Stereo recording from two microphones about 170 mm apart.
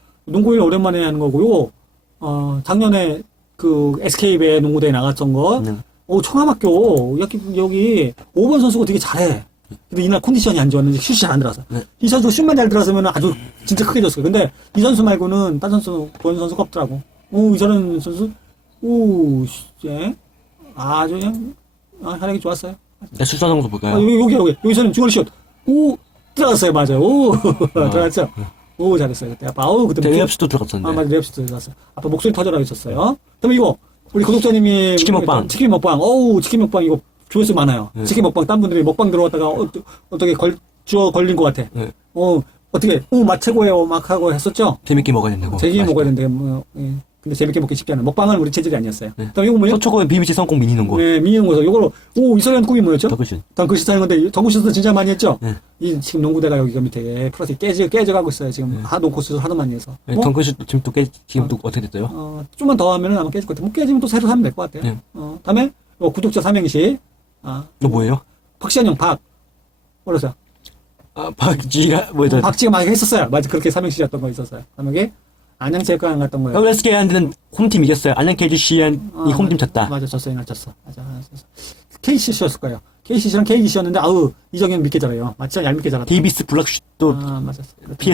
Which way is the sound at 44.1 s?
25° right (ahead or behind).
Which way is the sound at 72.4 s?
25° right (ahead or behind).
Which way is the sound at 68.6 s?
35° right (ahead or behind).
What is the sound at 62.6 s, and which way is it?
Speech, 30° right (ahead or behind).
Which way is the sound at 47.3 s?
25° right (ahead or behind).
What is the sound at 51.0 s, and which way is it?
Speech, 30° right (ahead or behind).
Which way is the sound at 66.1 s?
35° right (ahead or behind).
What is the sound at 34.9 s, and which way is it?
Speech, 35° left (ahead or behind).